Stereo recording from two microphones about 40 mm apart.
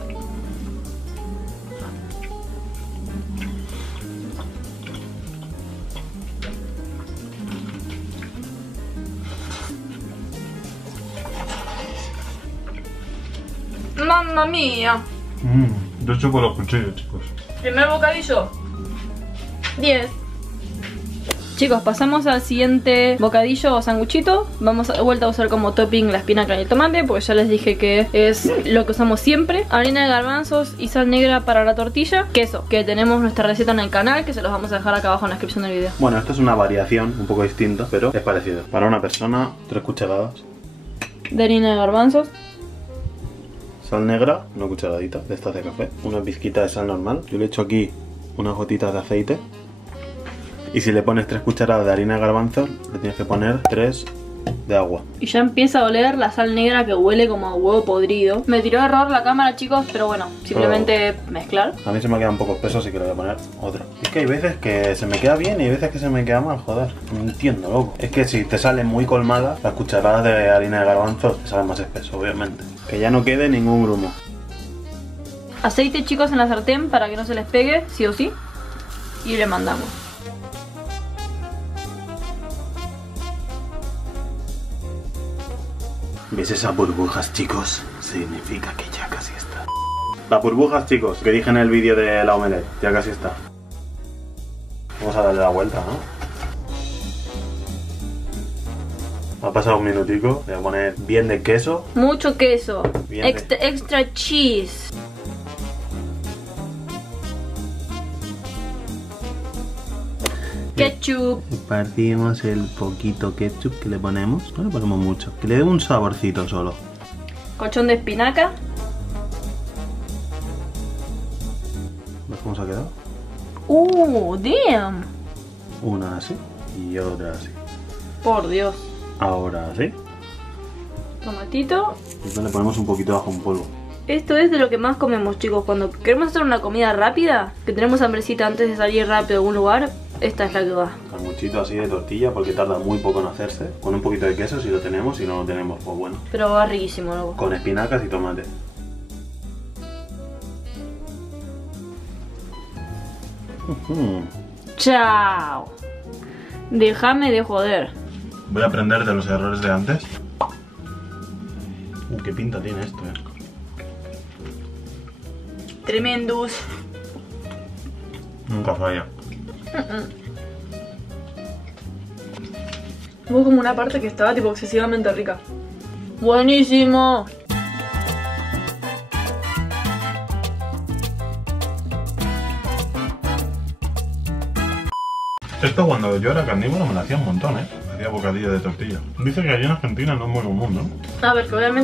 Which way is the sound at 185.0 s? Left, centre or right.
Centre.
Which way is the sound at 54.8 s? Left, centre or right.
Centre.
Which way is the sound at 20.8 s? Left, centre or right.
Centre.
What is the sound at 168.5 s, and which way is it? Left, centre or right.
Speech, centre.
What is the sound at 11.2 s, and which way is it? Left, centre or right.
Music, centre.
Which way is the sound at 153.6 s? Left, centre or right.
Centre.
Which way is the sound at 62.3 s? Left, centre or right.
Centre.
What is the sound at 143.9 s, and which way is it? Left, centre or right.
Pigeon, centre.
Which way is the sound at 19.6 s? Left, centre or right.
Centre.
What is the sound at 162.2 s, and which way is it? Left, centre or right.
Speech, centre.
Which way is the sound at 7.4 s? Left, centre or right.
Centre.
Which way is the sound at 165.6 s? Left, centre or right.
Centre.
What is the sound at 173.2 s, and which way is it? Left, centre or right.
Speech, centre.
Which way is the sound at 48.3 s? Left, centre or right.
Right.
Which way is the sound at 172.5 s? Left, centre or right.
Centre.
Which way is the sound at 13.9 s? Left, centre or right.
Centre.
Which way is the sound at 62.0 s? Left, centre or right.
Centre.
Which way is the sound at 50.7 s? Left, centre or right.
Centre.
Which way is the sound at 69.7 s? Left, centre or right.
Centre.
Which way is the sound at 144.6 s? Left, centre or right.
Centre.